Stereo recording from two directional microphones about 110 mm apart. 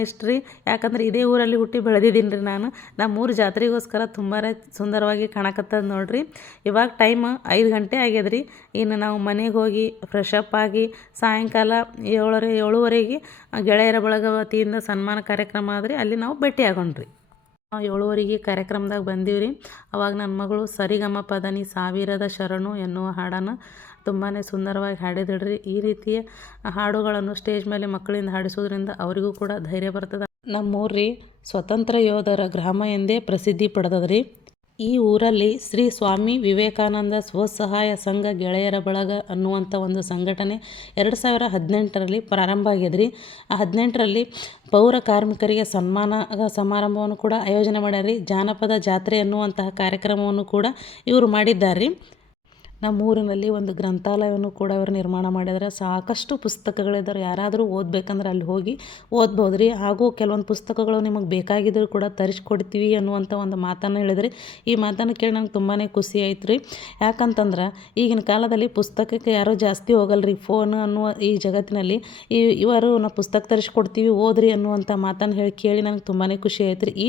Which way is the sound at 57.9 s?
45° left (ahead or behind).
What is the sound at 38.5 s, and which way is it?
A woman's voice, 55° left (ahead or behind).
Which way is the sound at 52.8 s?
45° left (ahead or behind).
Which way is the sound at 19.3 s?
20° left (ahead or behind).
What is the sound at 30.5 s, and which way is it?
Speech, 55° left (ahead or behind).